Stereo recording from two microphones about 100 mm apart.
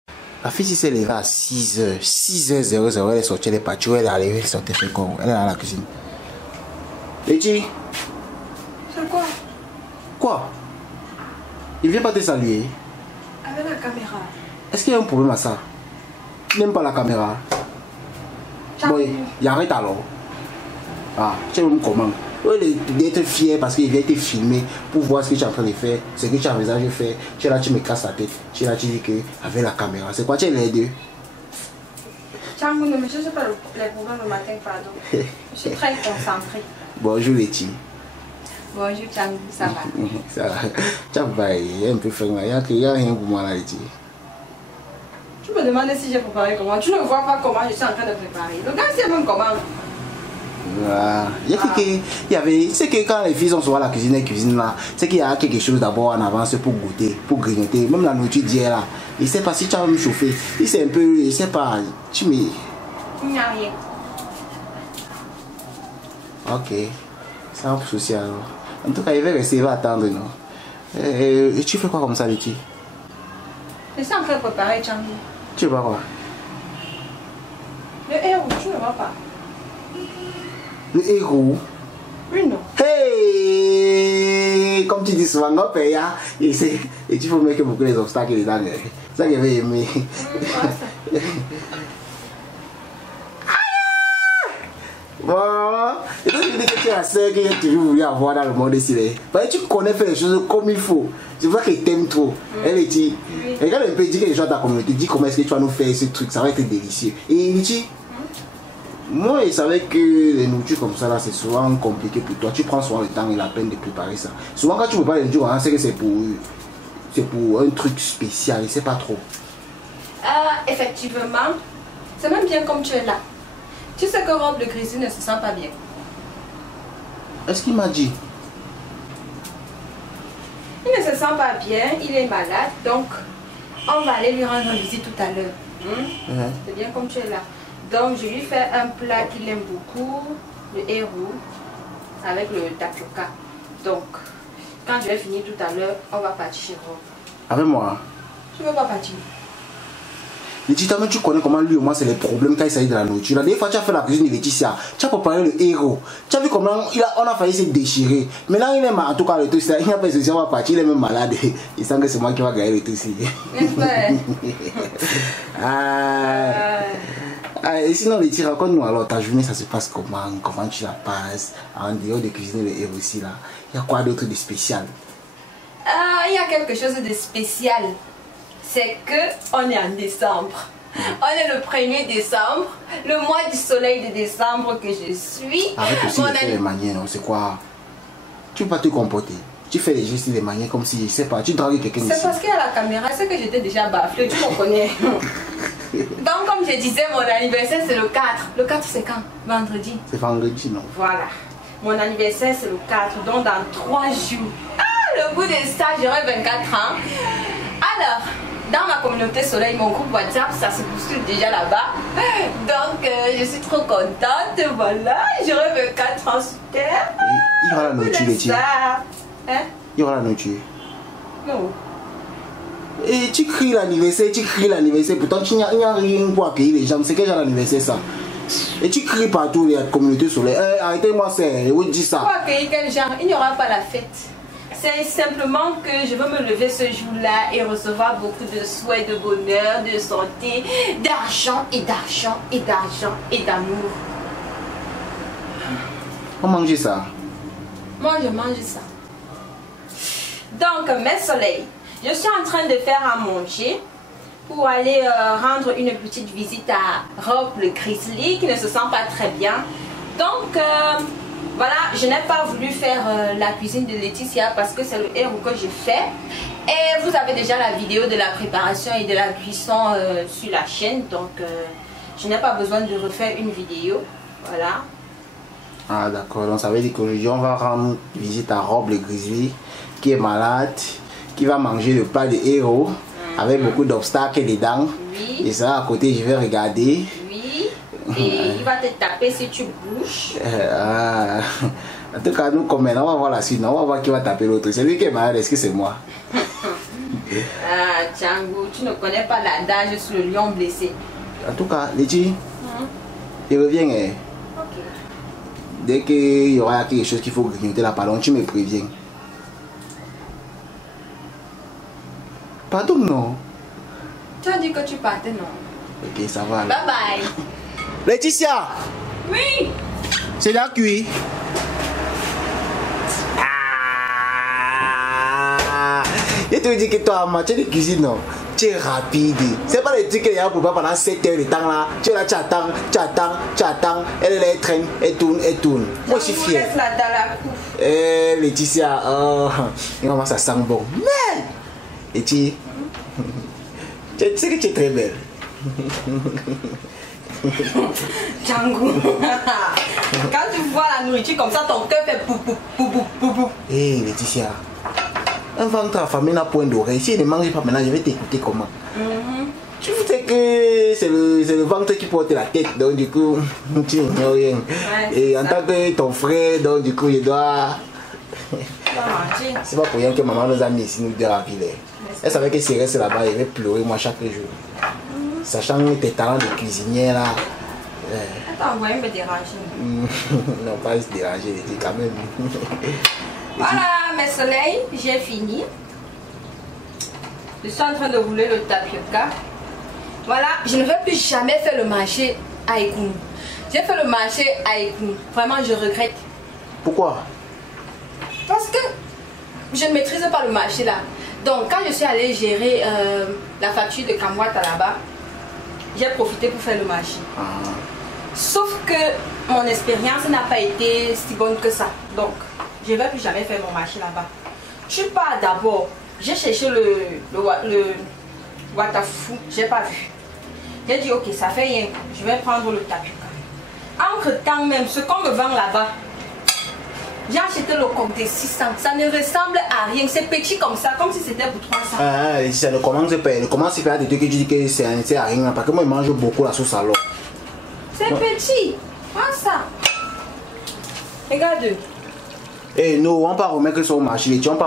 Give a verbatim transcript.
La fille s'est levée à six heures. six heures zéro zéro, elle est sortie, elle est partie, elle est arrivée, elle est sortie, elle est dans la cuisine. Letty. C'est quoi? Quoi? Il vient pas te saluer? Avec la caméra. Est-ce qu'il y a un problème à ça? Tu n'aimes pas la caméra? Bon, il arrête alors. Ah, tu me commandes. D'être fier parce qu'il vient te filmer pour voir ce que tu es en train de faire, ce que tu as envisagé de faire. Tu es là, tu me casses la tête. Tu es là, tu dis que avec la caméra. C'est quoi, tu es les deux? Tchamou, ne me cherche pas les problèmes le matin, pardon. Je suis très concentrée. Bonjour Letty. Bonjour Tchamou, ça va? Ça va. Tchamou, il est un peu fermé. Il n'y a rien pour moi là, Letty. Tu me demandes si j'ai préparé comment. Tu ne vois pas comment je suis en train de préparer. Le gars, c'est même comment. Voilà. Il y a ah. quelque, il y avait, c'est que quand les filles sont souvent à la cuisine, la cuisine là, c'est qu'il y a quelque chose d'abord en avance pour goûter, pour grignoter. Même la nourriture d'hier là, il ne sait pas si tu as me chauffé. Il sait un peu, il ne sait pas. Tu me. Il n'y a rien. Ok. Sans souci alors. En tout cas, il va rester, il va attendre, non? Et, et tu fais quoi comme ça, Letty? Je suis en train de préparer, Tchamou. Tu vois quoi? Le héros, tu ne vois pas. Le héros? Oui, non. Hey! Comme tu dis souvent, on paye, et, et tu faut mettre beaucoup les obstacles dedans. C'est ça que j'ai aimé. Bon, et donc tu dis que tu es la sœur que j'ai toujours voulu avoir dans le monde ici. Parce que tu connais faire les choses comme il faut. Je vois qu'elle t'aime trop. Elle dit, regarde un peu, dis que les gens de ta communauté, dis comment est-ce que tu vas nous faire ce truc, ça va être délicieux. Et il dit, moi je savais que les nourritures comme ça là c'est souvent compliqué pour toi. Tu prends souvent le temps et la peine de préparer ça. Souvent quand tu prépares les nourritures, c'est que c'est pour, c'est pour un truc spécial, c'est pas trop. Euh, effectivement, c'est même bien comme tu es là. Tu sais que Rob de Grisy ne se sent pas bien. Est-ce qu'il m'a dit? Il ne se sent pas bien, il est malade, donc on va aller lui rendre visite tout à l'heure. Hum? Uh-huh. C'est bien comme tu es là. Donc je lui fais un plat qu'il aime beaucoup, le héros, avec le tapioca. Donc, quand je vais finir tout à l'heure, on va partir chez Rob. Avec moi? Je ne veux pas partir. Letty, toi-même tu connais comment lui ou moi c'est les problèmes quand il s'agit de la nourriture. La dernière fois tu as fait la cuisine de Laetitia, tu as préparé le héros. Tu as vu comment il a, on a failli se déchirer. Maintenant il est malade, en tout cas le truc, il n'a pas de on va partir, il est même malade. Il sent que c'est moi qui va gagner le truc ici. ah, ah, et sinon Letty, raconte-nous alors, ta journée ça se passe comment? Comment tu la passes? En dehors de cuisiner le héros aussi là, il y a quoi d'autre de spécial? Ah, il y a quelque chose de spécial. C'est qu'on est en décembre. On est le premier décembre, le mois du soleil de décembre que je suis. Arrête aussi de faire les manières, non? C'est quoi? Tu ne peux pas te comporter. Tu fais les gestes et les manières comme si, je sais pas, tu dragues quelqu'un ici. C'est parce qu'il y a la caméra, c'est que j'étais déjà bafflée, tu me connais. Donc comme je disais, mon anniversaire c'est le quatre. Le quatre c'est quand? Vendredi. C'est vendredi, non? Voilà. Mon anniversaire c'est le quatre, donc dans trois jours. Ah, le bout de ça, j'aurai vingt-quatre ans. Alors... dans ma communauté soleil, mon groupe WhatsApp, ça se poursuit déjà là-bas. Donc, euh, je suis trop contente. Voilà, j'aurai vingt-quatre ans super. Il y aura la nourriture, Letty. Hein? Il y aura la nourriture. Non. Et tu cries l'anniversaire, tu cries l'anniversaire. Pourtant, il n'y a, a rien pour accueillir les gens. C'est quel genre d'anniversaire ça? Et tu cries partout, les communautés soleil. Eh, arrêtez-moi, c'est. Je vous dis ça. Pour accueillir quel genre? Il n'y aura pas la fête. C'est simplement que je veux me lever ce jour-là et recevoir beaucoup de souhaits de bonheur, de santé, d'argent et d'argent et d'argent et d'amour. On mange ça? Moi, je mange ça. Donc, mes soleils, je suis en train de faire à manger pour aller euh, rendre une petite visite à Rob le Grizzly qui ne se sent pas très bien. Donc, euh, voilà, je n'ai pas voulu faire euh, la cuisine de Laetitia parce que c'est le héros que je fais. Et vous avez déjà la vidéo de la préparation et de la cuisson euh, sur la chaîne. Donc, euh, je n'ai pas besoin de refaire une vidéo. Voilà. Ah d'accord, donc ça veut dire qu'aujourd'hui on va rendre visite à Rob le Grizzly qui est malade, qui va manger le plat de héros mmh. avec beaucoup d'obstacles dedans. Oui. Et ça à côté je vais regarder. Oui. Et il va te taper si tu bouges. Ah. En tout cas nous comme maintenant on va voir la suite, on va voir qui va taper l'autre. C'est lui qui est malade, est-ce que c'est moi? Ah Django, tu ne connais pas l'adage sur le lion blessé. En tout cas, Leti, mmh. il revient. Eh. Ok. Dès qu'il y aura quelque chose qu'il faut grignoter là, pardon, tu me préviens. Pardon, non. Tu as dit que tu partais, non? Ok, ça va. Bye bye. Laetitia. Oui. C'est là cuit. Ah. Je te dis que toi, tu es de cuisine, non? Tu es rapide. C'est pas le truc qu'il y a pour pas pendant sept heures de temps là. Tu es là, tu attends, tu attends, tu attends. Elle est là, elle traîne, elle tourne, elle tourne. Moi je suis fier. Eh Laetitia, oh, comment ça sent bon. Mais Laetitia, tu sais que tu es très belle. Django. Quand tu vois la nourriture comme ça, ton cœur fait pou pou pou pou pou pou. Eh Laetitia. Un ventre affamé n'a point d'oreille. Si elle ne mange pas maintenant, je vais t'écouter comment. Mm-hmm. Tu sais que c'est le, le ventre qui porte la tête, donc du coup, tu n'ignores rien. Ouais, et en ça. Tant que ton frère, donc du coup, je dois... C'est pas pour rien que maman nous a mis ici, nous deux à Villers. Elle savait que si elle reste là-bas, elle va pleurer moi chaque jour. Mm-hmm. Sachant tes talents de cuisinière là... Elle t'a envoyé me déranger. Non, pas se déranger, elle dit quand même. Voilà mes soleils, j'ai fini. Je suis en train de rouler le tapioca. Voilà, je ne vais plus jamais faire le marché à Ekoum. J'ai fait le marché à Ekoum. Vraiment, je regrette. Pourquoi? Parce que je ne maîtrise pas le marché là. Donc, quand je suis allée gérer euh, la facture de Kamwat là-bas, j'ai profité pour faire le marché. Ah. Sauf que mon expérience n'a pas été si bonne que ça. Donc, je ne vais plus jamais faire mon marché là-bas. Je pars d'abord. J'ai cherché le, le, le Watafu. Je n'ai pas vu. J'ai dit, ok, ça fait rien. Je vais prendre le tapioca. Entre-temps même, ce qu'on me vend là-bas, j'ai acheté le coq de six cents. Ça ne ressemble à rien. C'est petit comme ça, comme si c'était pour trois cents. Ah, ça ne commence pas. Ne commence pas à te dire que tu dis que c'est à rien. Parce que moi, je mange beaucoup la sauce alors. C'est petit. Prends ça. Regarde. Eh, non, on ne va pas remettre ça au marché. On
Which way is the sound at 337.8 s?
Centre (ahead or behind).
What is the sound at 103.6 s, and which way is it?
Speech, 15° left (ahead or behind).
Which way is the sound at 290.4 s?
5° left (ahead or behind).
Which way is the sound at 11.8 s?
15° left (ahead or behind).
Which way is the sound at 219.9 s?
10° left (ahead or behind).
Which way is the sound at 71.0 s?
5° left (ahead or behind).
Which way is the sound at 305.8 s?
5° right (ahead or behind).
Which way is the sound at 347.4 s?
10° left (ahead or behind).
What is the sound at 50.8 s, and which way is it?
Speech, 5° left (ahead or behind).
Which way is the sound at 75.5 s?
15° left (ahead or behind).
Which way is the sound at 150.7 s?
Centre (ahead or behind).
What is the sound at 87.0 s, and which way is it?
Speech, 15° left (ahead or behind).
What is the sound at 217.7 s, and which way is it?
Speech, 10° left (ahead or behind).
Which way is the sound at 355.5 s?
5° left (ahead or behind).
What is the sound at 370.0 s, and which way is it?
Speech, 5° left (ahead or behind).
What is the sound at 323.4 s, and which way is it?
Sheep, centre (ahead or behind).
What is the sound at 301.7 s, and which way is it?
Speech, 5° left (ahead or behind).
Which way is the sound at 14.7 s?
15° left (ahead or behind).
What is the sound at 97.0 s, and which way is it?
Speech, 15° left (ahead or behind).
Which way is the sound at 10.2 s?
20° left (ahead or behind).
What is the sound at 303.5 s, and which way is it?
Speech, centre (ahead or behind).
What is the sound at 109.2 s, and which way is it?
Speech, centre (ahead or behind).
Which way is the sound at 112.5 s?
10° right (ahead or behind).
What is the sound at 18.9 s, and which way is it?
Speech, 15° left (ahead or behind).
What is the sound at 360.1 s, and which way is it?
Speech, 5° left (ahead or behind).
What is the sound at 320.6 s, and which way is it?
Speech, 5° right (ahead or behind).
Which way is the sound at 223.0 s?
Centre (ahead or behind).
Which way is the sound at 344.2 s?
5° left (ahead or behind).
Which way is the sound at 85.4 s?
15° left (ahead or behind).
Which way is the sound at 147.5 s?
10° left (ahead or behind).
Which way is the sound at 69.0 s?
5° left (ahead or behind).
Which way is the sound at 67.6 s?
Centre (ahead or behind).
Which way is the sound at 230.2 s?
15° left (ahead or behind).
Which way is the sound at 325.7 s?
Centre (ahead or behind).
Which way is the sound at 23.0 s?
5° left (ahead or behind).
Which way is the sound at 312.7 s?
5° left (ahead or behind).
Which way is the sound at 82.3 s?
20° left (ahead or behind).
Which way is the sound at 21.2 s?
15° left (ahead or behind).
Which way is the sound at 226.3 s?
5° left (ahead or behind).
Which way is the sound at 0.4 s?
5° left (ahead or behind).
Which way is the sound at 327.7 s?
5° left (ahead or behind).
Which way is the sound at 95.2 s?
25° left (ahead or behind).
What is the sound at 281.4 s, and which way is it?
Speech, centre (ahead or behind).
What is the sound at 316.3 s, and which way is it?
A woman's voice, 5° left (ahead or behind).